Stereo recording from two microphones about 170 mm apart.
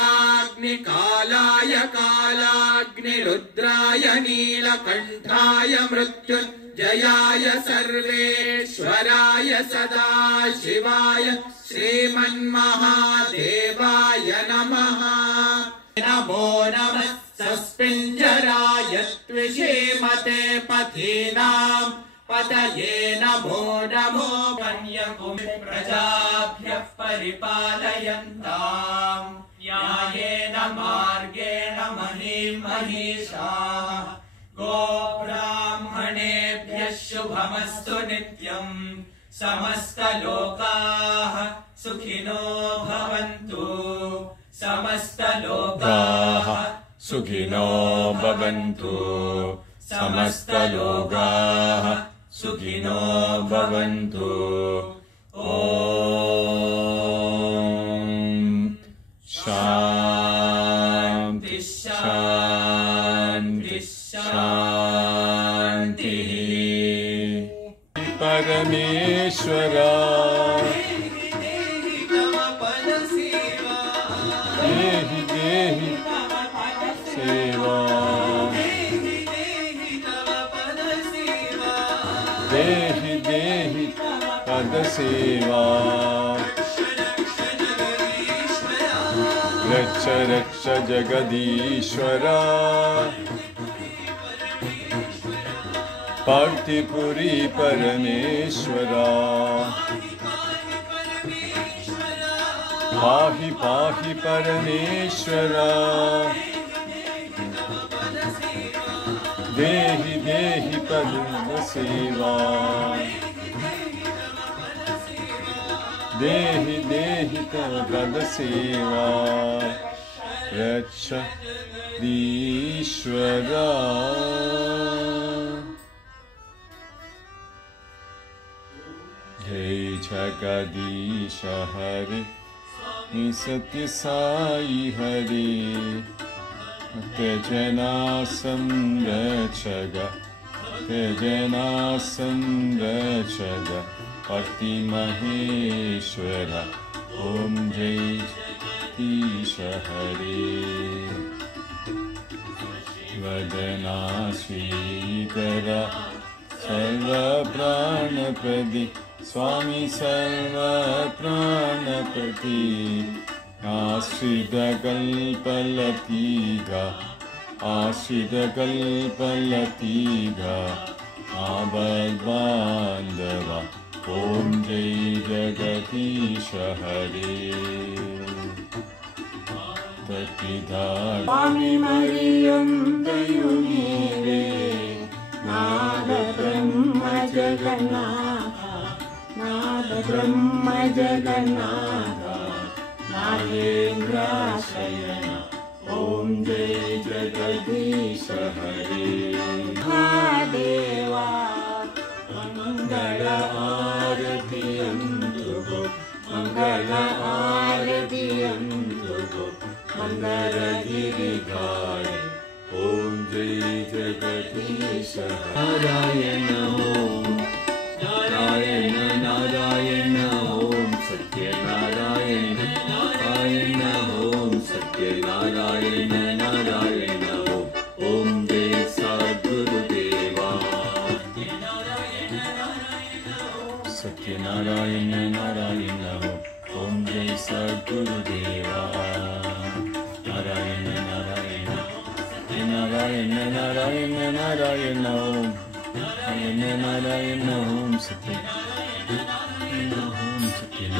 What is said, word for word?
कालाय कालाग्निरुद्राय नीलकण्ठाय मृत्युञ्जयाय सर्वेश्वराय सदाशिवाय श्रीमन्महादेवाय नमः। नमो नमः सस्पिञ्जराय त्विषीमते पथीनाम् पतये नमो नमो कन्यकुं प्रजाभ्यः परिपालयन्ताम् न्यायेन मार्गेण महीं महिषाः गोब्राह्मणेभ्यः शुभमस्तु नित्यम् समस्तलोकाः सुखिनो भवन्तु समस्तलोकाः सुखिनो भवन्तु समस्तलोकाः सुखिनो भवन्तु। ॐ शान्ति शान्ति शान्तिः। परमेश्वरा देहि देहि सेवा देहि देहि पद सेवा रक्ष रक्ष जगदीश्वरा भक्तिपुरी परमेश्वरा पाहि पाहि परमेश्वरा देहि देहि पद सेवा देहि देहि पद सेवा रक्ष दीश्वरा। जय जगदीश हरे सत्य साई हरे त्यजना संरक्षक त्यजना संरक्षक भक्ति महेश्वर ओम जय जगदीश हरे। वदना श्रीकरा सर्व प्राणप्रति स्वामी सर्व प्राणप्रति आश्रित कल्पलतिगा आश्रित कल्पलतिगा आबद्बान्धवा ओम जय जगदीश हरे। तपिता स्वामी मरियम दयुनीवे नाद ब्रह्म जगन्नाथ नाद ब्रह्म जगन्नाथ नागेन्द्राशयन ओम जय जगदीश हरे। महादेवा मंगल आरती अंतुगो मंगल आरती अंतुगो मंगल गिरिधारी ओम जय जगदीश नारायण ओम नारायण नारायण ओम सत्य नारायण नारायण ओम सत्य नारायण नारायण ओम ओम जय सद्गुरुदेवा सत्य नारायण नारायण ओम जय सद्गुरुदेवा नारायण नारायण नारायण नारायण नारायण ओम नारायण नारायण ओम सत्य ओम सत्य।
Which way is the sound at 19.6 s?
40° left (ahead or behind).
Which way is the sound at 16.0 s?
45° left (ahead or behind).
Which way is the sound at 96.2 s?
Centre (ahead or behind).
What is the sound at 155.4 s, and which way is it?
Mantra, 5° right (ahead or behind).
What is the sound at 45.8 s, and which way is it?
Mantra, centre (ahead or behind).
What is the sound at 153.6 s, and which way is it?
Mantra, 5° right (ahead or behind).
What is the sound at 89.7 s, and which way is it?
Speech, centre (ahead or behind).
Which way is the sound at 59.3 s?
5° right (ahead or behind).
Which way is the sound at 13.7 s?
65° left (ahead or behind).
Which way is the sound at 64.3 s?
5° right (ahead or behind).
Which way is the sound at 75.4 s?
Centre (ahead or behind).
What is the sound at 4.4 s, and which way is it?
Chant, 70° left (ahead or behind).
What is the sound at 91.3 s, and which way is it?
Music, centre (ahead or behind).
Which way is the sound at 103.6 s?
Centre (ahead or behind).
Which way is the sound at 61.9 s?
5° right (ahead or behind).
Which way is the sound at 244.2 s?
5° right (ahead or behind).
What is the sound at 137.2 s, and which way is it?
Mantra, centre (ahead or behind).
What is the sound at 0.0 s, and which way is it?
Mantra, 70° left (ahead or behind).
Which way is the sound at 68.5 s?
Centre (ahead or behind).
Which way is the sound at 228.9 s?
40° left (ahead or behind).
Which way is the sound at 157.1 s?
5° right (ahead or behind).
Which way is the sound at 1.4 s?
70° left (ahead or behind).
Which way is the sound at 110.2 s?
Centre (ahead or behind).